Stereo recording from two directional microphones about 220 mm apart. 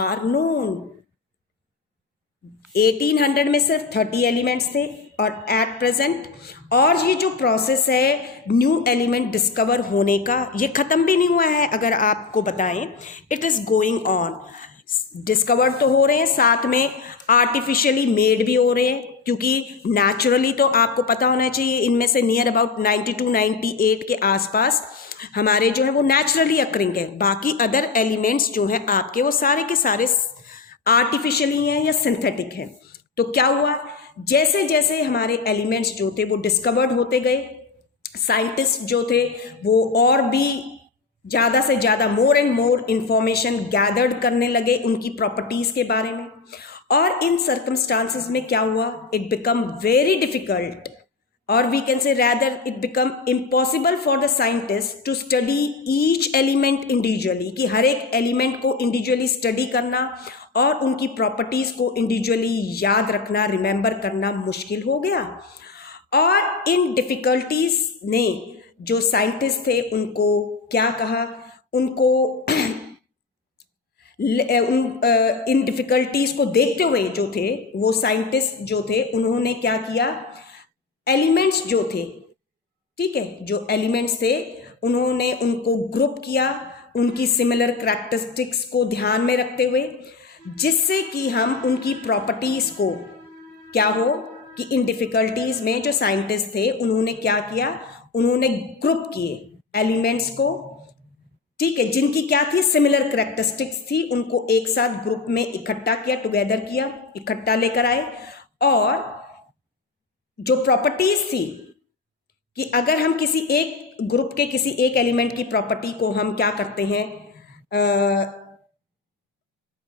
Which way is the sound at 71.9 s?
45° left (ahead or behind).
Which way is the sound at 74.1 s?
45° left (ahead or behind).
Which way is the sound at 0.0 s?
45° left (ahead or behind).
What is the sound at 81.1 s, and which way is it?
Speech, 45° left (ahead or behind).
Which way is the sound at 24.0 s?
40° left (ahead or behind).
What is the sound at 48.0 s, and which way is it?
A woman's voice, 45° left (ahead or behind).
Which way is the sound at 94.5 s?
45° left (ahead or behind).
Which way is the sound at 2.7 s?
45° left (ahead or behind).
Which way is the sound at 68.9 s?
45° left (ahead or behind).